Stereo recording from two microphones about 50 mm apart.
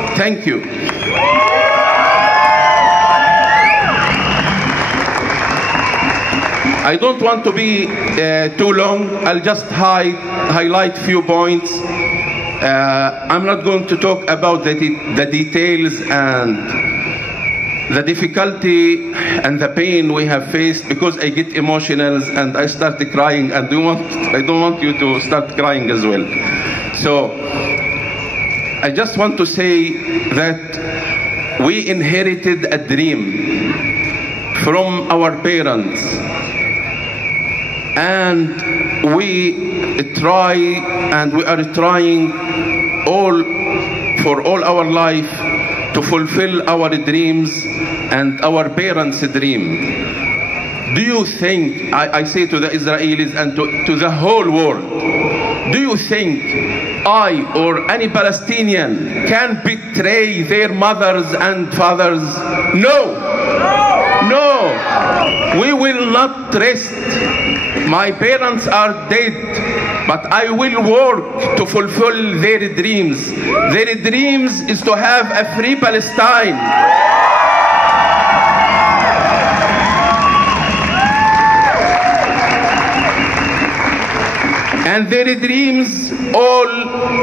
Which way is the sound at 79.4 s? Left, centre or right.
Right.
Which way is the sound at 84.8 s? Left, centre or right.
Right.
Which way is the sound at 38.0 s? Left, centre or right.
Right.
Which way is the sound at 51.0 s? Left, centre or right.
Right.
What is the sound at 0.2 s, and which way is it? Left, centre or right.
A man's voice, right.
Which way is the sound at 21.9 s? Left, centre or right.
Right.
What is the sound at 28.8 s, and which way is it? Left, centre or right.
A man's voice, right.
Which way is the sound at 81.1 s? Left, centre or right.
Right.